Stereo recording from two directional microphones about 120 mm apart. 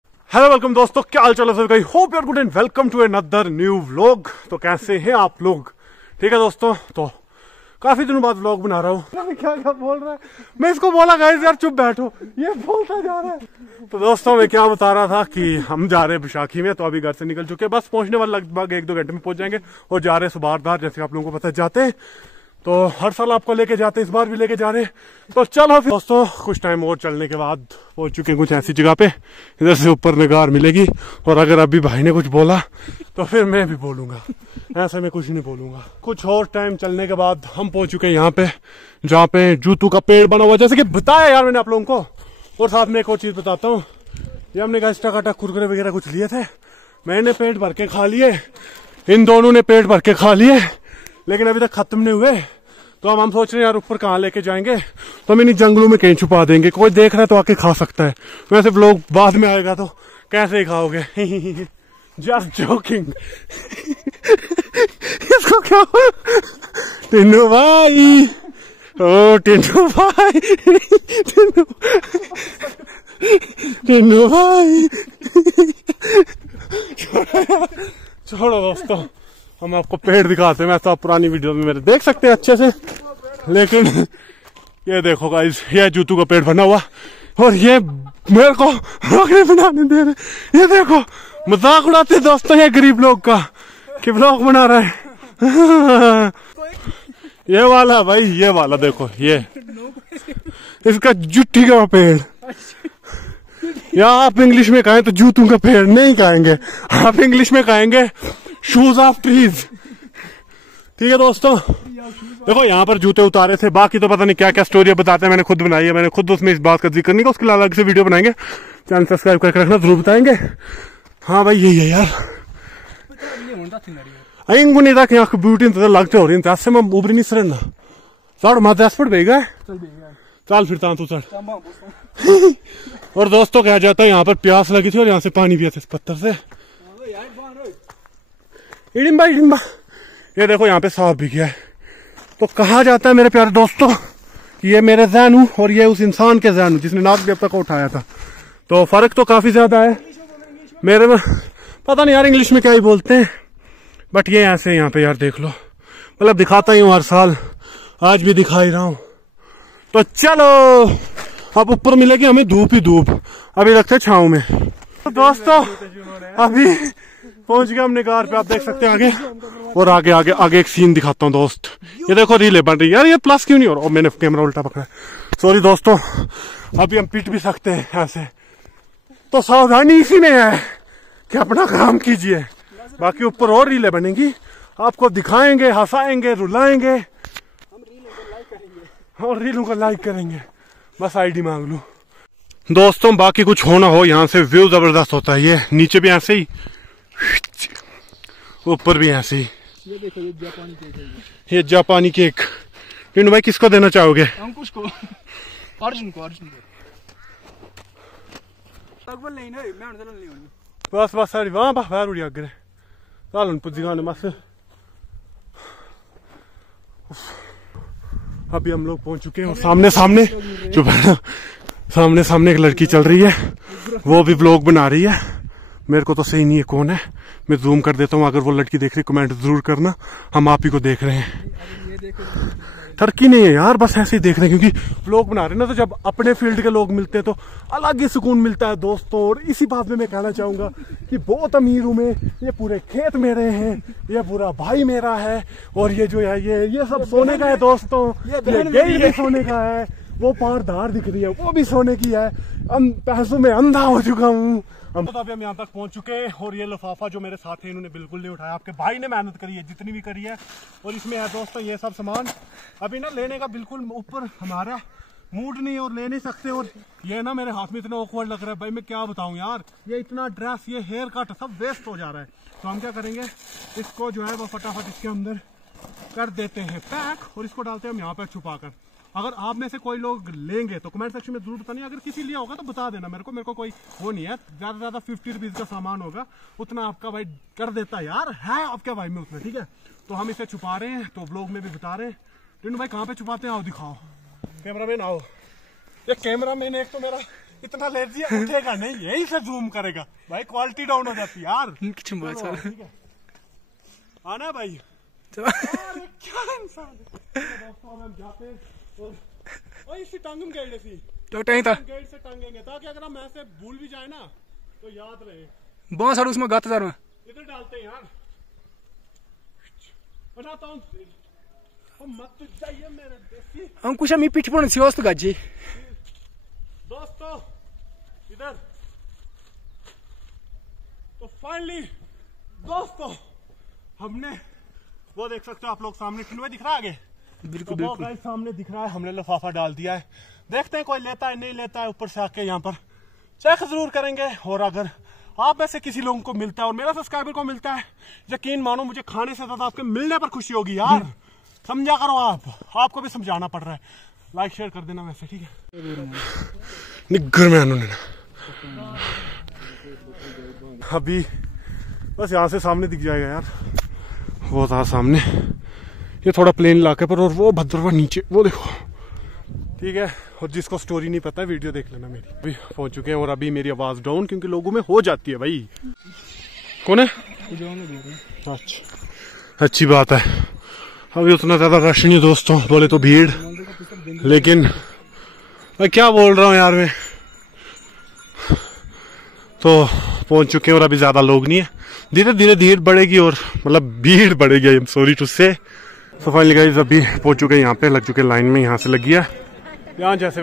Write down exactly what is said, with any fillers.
Hello welcome दोस्तों, क्या हाल चाल है सभी? Hope you are good and welcome to another new vlog. तो कैसे हैं आप लोग? ठीक है दोस्तों, तो काफी दिनों बाद व्लॉग बना रहा हूँ। क्या क्या बोल रहा है? मैं इसको बोला गाइस यार चुप बैठो, ये बोलता जा रहा है। तो दोस्तों मैं क्या बता रहा था कि हम जा रहे हैं बैसाखी में। तो अभी घर से निकल चुके हैं, बस पहुंचने वाले लगभग एक दो घंटे में पहुंच जाएंगे और जा रहे हैं सुबारदार, जैसे आप लोगों को पता जाते हैं। तो हर साल आपको लेके जाते हैं, इस बार भी लेके जा रहे हैं। तो चलो फिर दोस्तों, कुछ टाइम और चलने के बाद पहुंच चुके हैं कुछ ऐसी जगह पे, इधर से ऊपर नगार मिलेगी। और अगर अभी भाई ने कुछ बोला तो फिर मैं भी बोलूंगा, ऐसे मैं कुछ नहीं बोलूंगा। कुछ और टाइम चलने के बाद हम पहुंच चुके हैं यहाँ पे, जहाँ पे जूतू का पेड़ बना हुआ, जैसे कि बताया यार मैंने आप लोगों को। और साथ में एक और चीज बताता हूँ, ये हमने गाइस टका कुरकुरे वगैरह कुछ लिए थे, मैंने पेट भर के खा लिए, इन दोनों ने पेट भर के खा लिए, लेकिन अभी तक खत्म नहीं हुए। तो हम हम सोच रहे हैं यार ऊपर कहाँ लेके जाएंगे, तो हम इन जंगलों में कहीं छुपा देंगे, कोई देख रहा है तो आके खा सकता है। वैसे लोग बाद में आएगा तो कैसे ही खाओगे? Just joking. इसको क्या टिन्नू भाई, ओ टिन्नू भाई, टिन्नू टिन्नू भाई। छोड़ो दोस्तों, हम आपको पेड़ दिखाते हैं। मैं तो आप पुरानी वीडियो में मेरे देख सकते हैं अच्छे से, लेकिन ये देखो गाइस, ये जूतू का पेड़ बना हुआ और ये मेरे को रोकने बनाने दे रहे। ये देखो मजाक उड़ाते दोस्तों ये गरीब लोग का कि ब्लॉग बना रहा है। ये वाला भाई, ये वाला देखो, ये इसका जुट्टी का पेड़, या आप इंग्लिश में कहें तो जूतों का पेड़ नहीं कहेंगे, आप इंग्लिश में कहेंगे शूज ऑफ ट्रीज। ठीक है दोस्तों, देखो यहाँ पर जूते उतारे थे, बाकी तो पता नहीं क्या क्या स्टोरी बताते हैं, मैंने खुद बनाई है, मैंने खुद उसमें इस बात का जिक्र नहीं किया, उसके लिए अलग से वीडियो बनाएंगे, चैनल सब्सक्राइब करके रखना, जरूर बताएंगे। हाँ भाई यही है यार, इंगुनी तक यहाँ ब्यूटी लगते हो रही है, मैं उबरी नहीं सरना चढ़ माता पड़ बेगा, चल फिर तू चढ़। और दोस्तों कहा जाता है यहाँ पर प्यास लगी थी और यहाँ से पानी पिया था इस पत्थर से। इडिम्बा इडिम्बा, ये देखो यहाँ पे सांप भी गया है। तो कहा जाता है मेरे प्यारे दोस्तों, ये मेरे ज़हन हूँ और ये उस इंसान के ज़हन हूँ जिसने नाग देवता को उठाया था। तो फर्क तो काफी ज्यादा है मेरे में, पता नहीं यार इंग्लिश में क्या ही बोलते हैं, बट ये ऐसे यहाँ पे यार देख लो, मतलब दिखाता ही हूँ हर साल, आज भी दिखा ही रहा हूँ। तो चलो अब ऊपर मिलेगी हमें धूप ही धूप, अभी लगता है छाँव में। तो दोस्तों अभी पहुंच गए हमने कार पे, आप देख सकते हैं आगे, और आगे आगे आगे एक सीन दिखाता हूँ दोस्त। ये देखो रीले बन रही है यार, ये प्लस क्यों नहीं हो रहा? और मैंने कैमरा उल्टा पकड़ा, सॉरी दोस्तों। अभी हम पीट भी सकते हैं ऐसे, तो सावधानी इसी में है कि अपना काम कीजिए। बाकी ऊपर और रीले बनेंगी, आपको दिखाएंगे, हंसाएंगे, रुलाएंगे, और रीलों को लाइक करेंगे, बस आईडी मांग लूं दोस्तों। बाकी कुछ होना हो, यहाँ से व्यू जबरदस्त होता है। ये नीचे भी ऐसे ही, ऊपर भी ऐसे ही। ये देखो ये जापानी केक है, ये जापानी केक। टिन्नू भाई किसको देना चाहोगे? अंकुश को, अर्जुन को, अर्जुन को। बस बस सारी वहां बाहर उड़ी आगे Allora non pozione ma se अभी हम लोग पहुंच चुके हैं सामने सामने जो सामने सामने एक लड़की चल रही है वो भी व्लॉग बना रही है। मेरे को तो सही नहीं है कौन है, मैं जूम कर देता हूँ। अगर वो लड़की देख रही कमेंट जरूर करना, हम आप ही को देख रहे हैं। टर्की नहीं है यार, बस ऐसे ही देख रहे हैं क्योंकि व्लॉग बना रहे हैं ना, तो जब अपने फील्ड के लोग मिलते हैं तो अलग ही सुकून मिलता है दोस्तों। और इसी बात में मैं कहना चाहूंगा कि बहुत अमीर हूं मैं, ये पूरे खेत मेरे हैं, ये पूरा भाई मेरा है, और ये जो है ये ये सब सोने का है दोस्तों। ये गेट भी सोने का है, वो पार धार दिख रही है वो भी सोने की है। हम पैसों में अंधा हो चुका हूँ। हम तो अभी हम यहाँ तक पहुँच चुके हैं और ये लिफाफा जो मेरे साथ है इन्होंने बिल्कुल नहीं उठाया। आपके भाई ने मेहनत करी है जितनी भी करी है, और इसमें है दोस्तों ये सब सामान। अभी ना लेने का बिल्कुल ऊपर हमारा मूड नहीं है और ले नहीं सकते। और ये ना मेरे हाथ में इतना ऑकवर्ड लग रहा है भाई, मैं क्या बताऊं यार, ये इतना ड्रेस ये हेयर कट सब वेस्ट हो जा रहा है। तो हम क्या करेंगे, इसको जो है वो फटाफट इसके अंदर कर देते हैं पैक और इसको डालते हैं हम यहाँ पर छुपा कर। अगर आप में से कोई लोग लेंगे तो कमेंट सेक्शन में जरूर बताना। अगर किसी लिया होगा तो बता देना मेरे को, मेरे को कोई वो नहीं है। ज्यादा से ज्यादा फिफ्टी रुपीज का सामान होगा उतना आपका भाई कर देता यार, है आपके भाई में उसमें, ठीक है। तो हम इसे छुपा रहे हैं, तो व्लॉग में भी बता रहे हैं। टिन्नू भाई कहाँ पे छुपाते हैं, आओ दिखाओ। कैमरामैन आओ। ये कैमरामैन एक तो मेरा इतना लेजी है, उठेगा नहीं, यही से जूम करेगा भाई, क्वालिटी डाउन हो जाती यार। ठीक है आना भाई, क्या इंसान दोस्तों। हम जाते हैं और इसी टांग में गए सी तो टाइम था गेट से टांगेंगे ताकि अगर हम ऐसे भूल भी जाए ना तो याद रहे। बहुत सारे उसमें गात हजार में इधर डालते हैं यार, बनाता हूँ हम मत जाइए मेरे देसी। हम कुछ हम पीठ पर सी वस्तु गाजी दोस्तों इधर। तो फाइनली दोस्तों हमने वो देख सकते हो आप लोग सामने टिन्नू दिख रहा है आगे, बिल्कुल तो बिल्कुल सामने दिख रहा है। हमने लिफाफा डाल दिया है, देखते हैं कोई लेता है नहीं लेता है। ऊपर से आके यहाँ पर चेक जरूर करेंगे। और अगर आप में से किसी लोगों को मिलता है और मेरा सब्सक्राइबर को मिलता है, यकीन मानो मुझे खाने से ज्यादा आपके मिलने पर खुशी होगी यार। समझा करो आप, आपको भी समझाना पड़ रहा है। लाइक शेयर कर देना वैसे, ठीक है। निगर में अभी बस यहाँ से सामने दिख जाएगा यार, वो था सामने। ये थोड़ा प्लेन इलाके पर, और वो भद्रवा नीचे वो देखो, ठीक है। और जिसको स्टोरी नहीं पता है वीडियो देख लेना मेरी। अभी पहुंच चुके हैं और अभी मेरी आवाज डाउन क्योंकि लोगों में हो जाती है भाई। कौन है? अच्छा अच्छी बात है। अभी उतना ज्यादा रश नहीं दोस्तों, बोले तो भीड़, लेकिन मैं क्या बोल रहा हूँ यार मैं। तो पहुंच चुके हैं और अभी ज्यादा लोग नहीं है, धीरे धीरे भीड़ बढ़ेगी और मतलब भीड़ बढ़ेगी। आई एम सॉरी टू से। सो फाइनली गाइस अभी पहुंच चुके हैं यहाँ पे, लग चुके लाइन में, यहाँ से लगी है यहाँ जैसे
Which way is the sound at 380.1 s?
35° left (ahead or behind).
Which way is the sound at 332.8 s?
55° left (ahead or behind).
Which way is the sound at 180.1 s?
10° left (ahead or behind).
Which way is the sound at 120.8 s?
20° right (ahead or behind).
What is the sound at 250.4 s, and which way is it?
Speech, 30° left (ahead or behind).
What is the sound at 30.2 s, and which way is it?
Speech, 20° left (ahead or behind).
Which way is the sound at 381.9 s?
45° left (ahead or behind).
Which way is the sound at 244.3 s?
40° left (ahead or behind).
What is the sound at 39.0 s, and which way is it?
Speech, 10° right (ahead or behind).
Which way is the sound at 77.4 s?
90° left.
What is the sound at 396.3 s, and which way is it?
Speech, 30° left (ahead or behind).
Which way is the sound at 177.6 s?
15° left (ahead or behind).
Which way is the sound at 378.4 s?
70° left (ahead or behind).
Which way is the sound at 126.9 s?
40° right (ahead or behind).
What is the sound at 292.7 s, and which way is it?
Speech, 55° left (ahead or behind).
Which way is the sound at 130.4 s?
60° right (ahead or behind).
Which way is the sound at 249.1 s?
10° left (ahead or behind).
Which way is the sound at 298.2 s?
5° left (ahead or behind).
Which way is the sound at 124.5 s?
30° right (ahead or behind).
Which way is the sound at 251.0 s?
50° left (ahead or behind).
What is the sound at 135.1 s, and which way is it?
Speech, 90° right.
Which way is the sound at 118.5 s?
20° left (ahead or behind).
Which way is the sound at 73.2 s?
50° right (ahead or behind).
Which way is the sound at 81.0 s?
30° right (ahead or behind).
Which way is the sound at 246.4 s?
30° left (ahead or behind).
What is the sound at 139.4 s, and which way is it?
Dog, 25° right (ahead or behind).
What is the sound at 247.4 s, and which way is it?
Speech, 15° left (ahead or behind).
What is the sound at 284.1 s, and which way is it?
Speech, 60° left (ahead or behind).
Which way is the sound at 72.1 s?
Centre (ahead or behind).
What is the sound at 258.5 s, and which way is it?
Speech, 55° left (ahead or behind).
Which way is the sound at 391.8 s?
30° left (ahead or behind).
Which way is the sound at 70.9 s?
35° left (ahead or behind).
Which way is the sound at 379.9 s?
20° left (ahead or behind).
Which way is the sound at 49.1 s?
5° right (ahead or behind).